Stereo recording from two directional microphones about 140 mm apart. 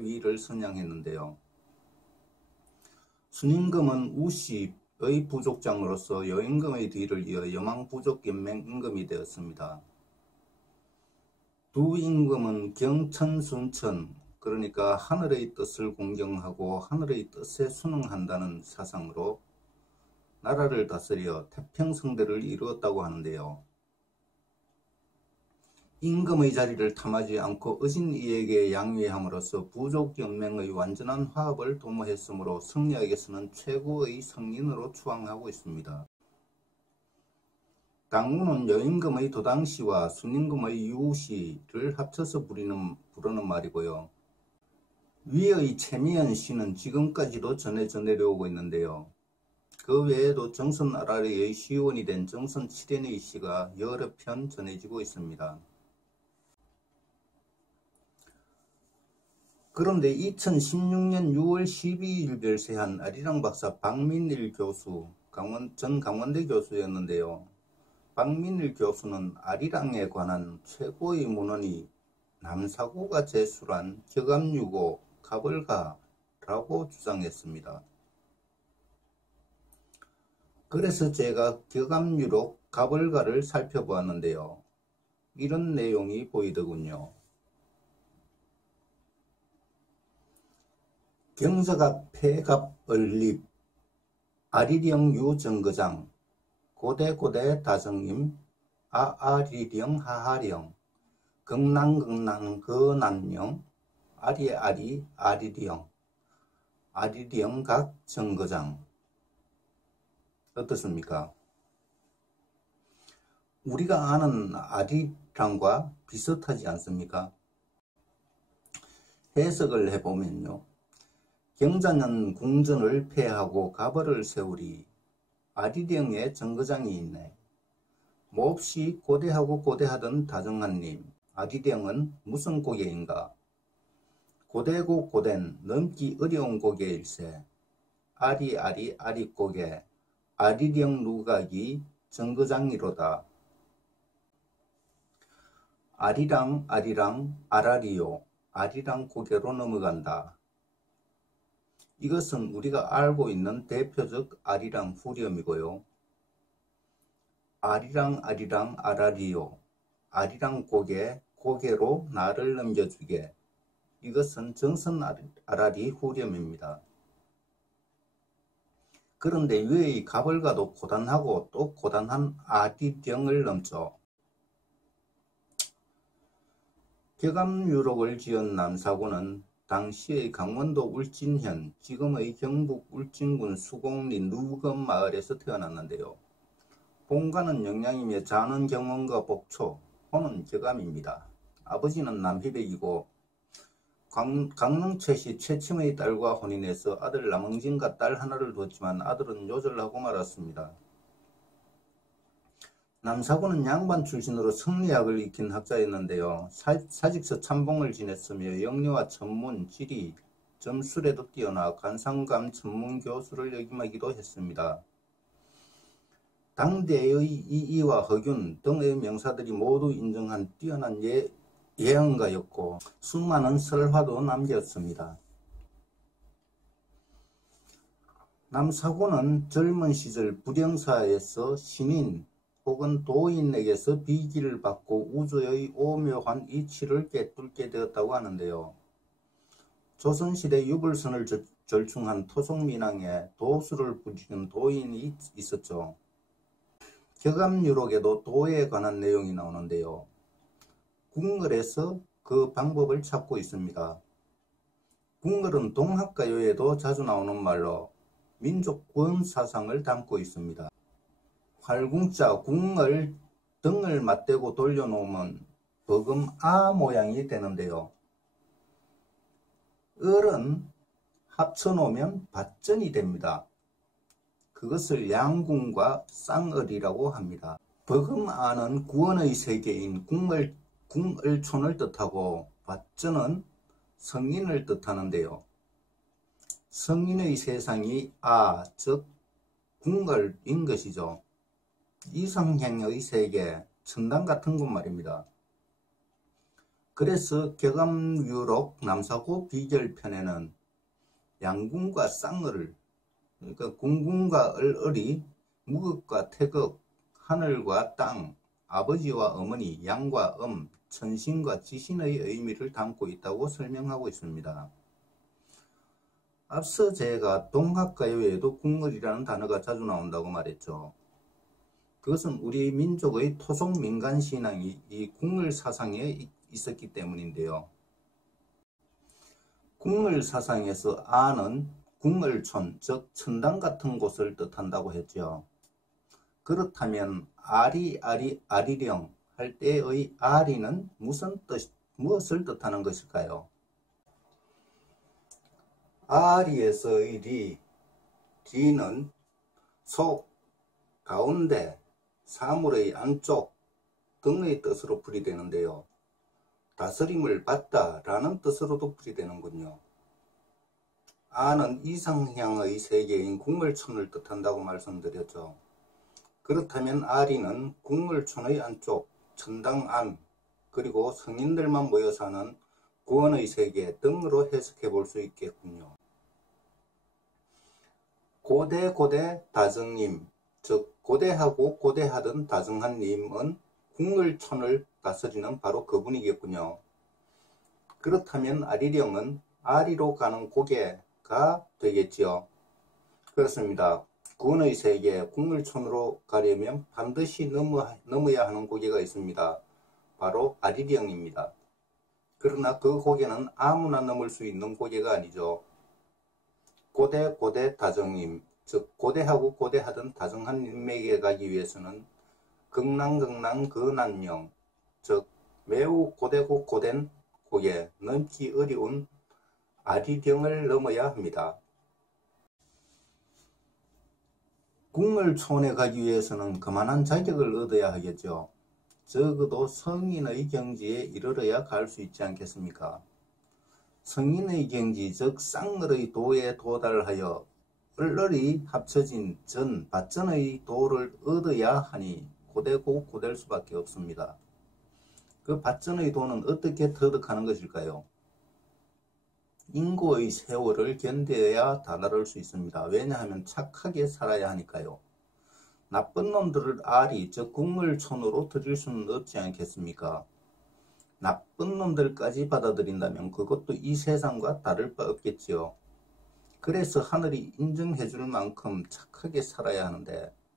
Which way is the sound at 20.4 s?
20° right (ahead or behind).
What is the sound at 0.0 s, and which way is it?
Speech, 20° right (ahead or behind).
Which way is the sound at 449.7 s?
20° right (ahead or behind).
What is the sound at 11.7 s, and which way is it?
Speech, 20° right (ahead or behind).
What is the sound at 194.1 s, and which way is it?
Speech, 20° right (ahead or behind).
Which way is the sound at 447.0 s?
20° right (ahead or behind).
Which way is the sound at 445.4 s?
25° right (ahead or behind).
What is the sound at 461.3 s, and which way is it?
Speech, 20° right (ahead or behind).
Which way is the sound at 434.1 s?
20° right (ahead or behind).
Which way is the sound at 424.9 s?
25° right (ahead or behind).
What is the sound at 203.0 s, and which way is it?
Speech, 20° right (ahead or behind).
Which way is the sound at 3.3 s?
20° right (ahead or behind).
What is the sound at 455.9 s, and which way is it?
Speech, 20° right (ahead or behind).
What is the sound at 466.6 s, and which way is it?
Speech, 20° right (ahead or behind).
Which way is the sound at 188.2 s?
20° right (ahead or behind).